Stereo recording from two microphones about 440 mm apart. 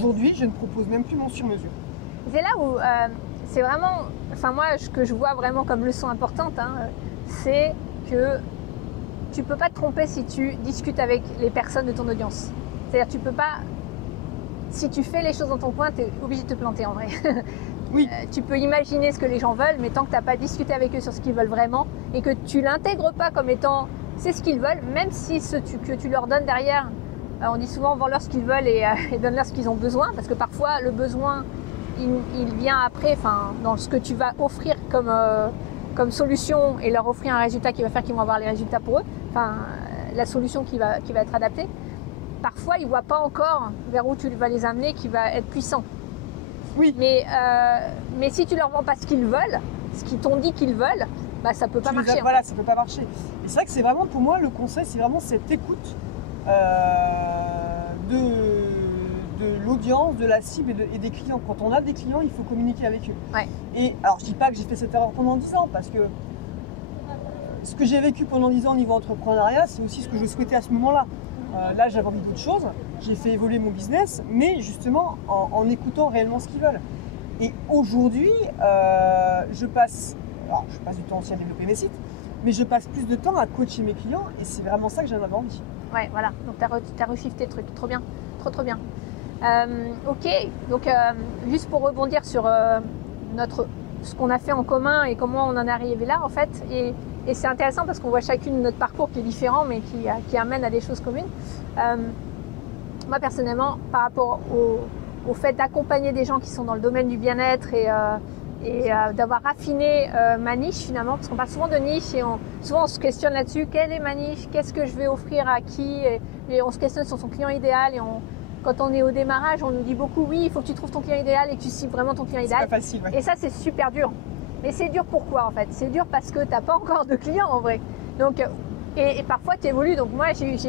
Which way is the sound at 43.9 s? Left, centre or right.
Left.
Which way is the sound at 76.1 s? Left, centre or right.
Right.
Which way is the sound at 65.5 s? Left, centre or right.
Right.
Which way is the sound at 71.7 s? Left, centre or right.
Right.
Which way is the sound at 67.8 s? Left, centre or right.
Right.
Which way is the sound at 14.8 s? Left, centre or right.
Left.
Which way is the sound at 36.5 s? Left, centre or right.
Left.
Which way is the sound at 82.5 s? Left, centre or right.
Right.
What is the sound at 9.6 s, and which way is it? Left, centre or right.
Speech, left.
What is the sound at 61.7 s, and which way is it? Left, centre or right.
Speech, right.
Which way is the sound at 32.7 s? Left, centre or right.
Left.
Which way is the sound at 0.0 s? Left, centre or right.
Right.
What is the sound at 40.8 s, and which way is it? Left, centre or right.
Speech, left.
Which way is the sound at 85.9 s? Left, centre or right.
Left.